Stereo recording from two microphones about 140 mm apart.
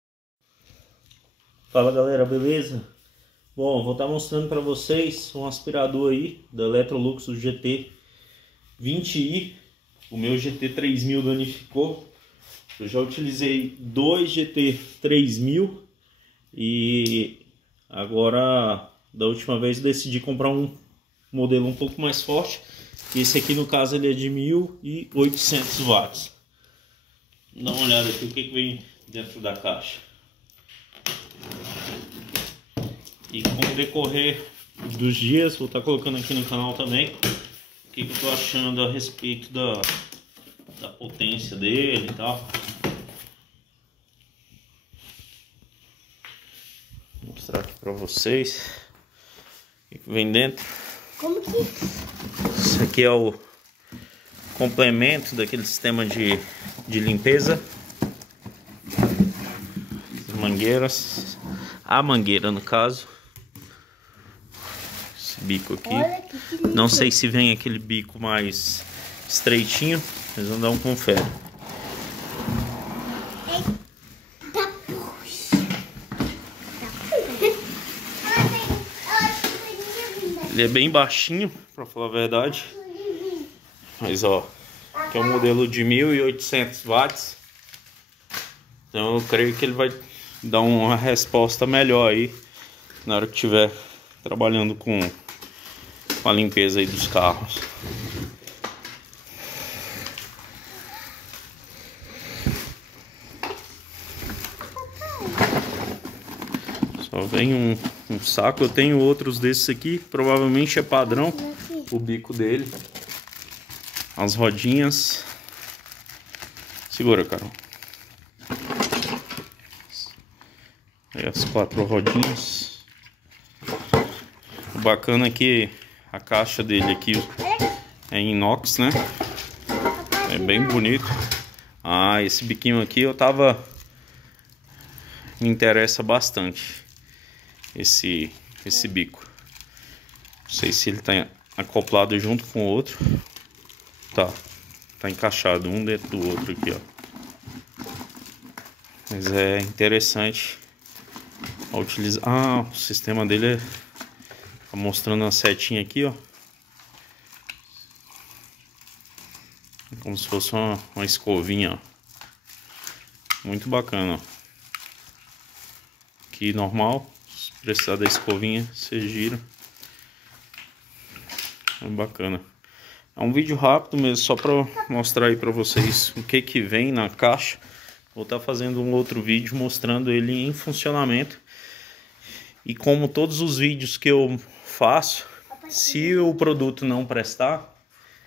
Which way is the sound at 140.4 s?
25° right (ahead or behind).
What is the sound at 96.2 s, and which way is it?
Speech, 5° right (ahead or behind).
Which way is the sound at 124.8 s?
10° right (ahead or behind).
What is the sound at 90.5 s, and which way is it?
Speech, 10° right (ahead or behind).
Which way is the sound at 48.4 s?
5° right (ahead or behind).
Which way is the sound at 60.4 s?
Centre (ahead or behind).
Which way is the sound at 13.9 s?
45° right (ahead or behind).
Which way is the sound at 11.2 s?
45° right (ahead or behind).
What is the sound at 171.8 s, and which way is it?
Speech, 5° right (ahead or behind).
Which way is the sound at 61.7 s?
30° right (ahead or behind).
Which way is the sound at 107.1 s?
5° right (ahead or behind).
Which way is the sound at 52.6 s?
20° right (ahead or behind).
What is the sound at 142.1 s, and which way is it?
Speech, 30° right (ahead or behind).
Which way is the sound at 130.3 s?
10° right (ahead or behind).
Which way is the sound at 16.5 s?
65° right (ahead or behind).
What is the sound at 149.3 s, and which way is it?
Speech, 15° right (ahead or behind).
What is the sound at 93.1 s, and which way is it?
Speech, 35° right (ahead or behind).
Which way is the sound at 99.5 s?
25° right (ahead or behind).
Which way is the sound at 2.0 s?
30° right (ahead or behind).